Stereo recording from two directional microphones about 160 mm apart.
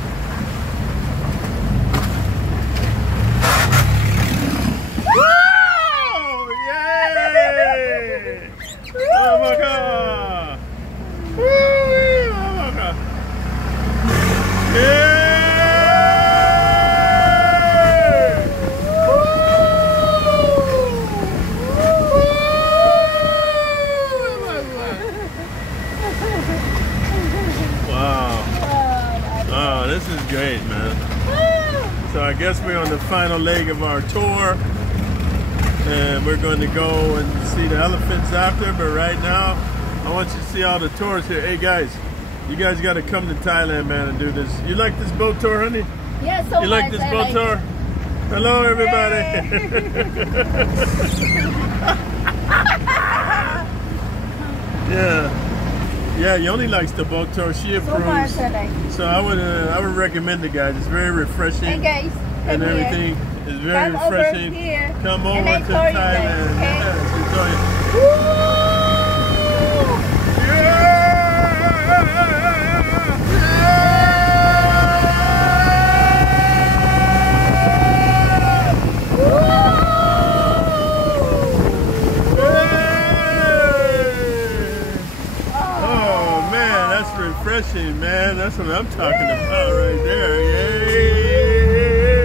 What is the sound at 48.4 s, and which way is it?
Speech, 25° right (ahead or behind).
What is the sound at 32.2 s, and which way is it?
Speech, 10° right (ahead or behind).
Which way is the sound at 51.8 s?
25° right (ahead or behind).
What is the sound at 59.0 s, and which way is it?
Speech, 30° right (ahead or behind).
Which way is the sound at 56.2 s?
30° right (ahead or behind).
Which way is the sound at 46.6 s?
5° right (ahead or behind).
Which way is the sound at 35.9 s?
30° right (ahead or behind).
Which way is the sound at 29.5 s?
5° right (ahead or behind).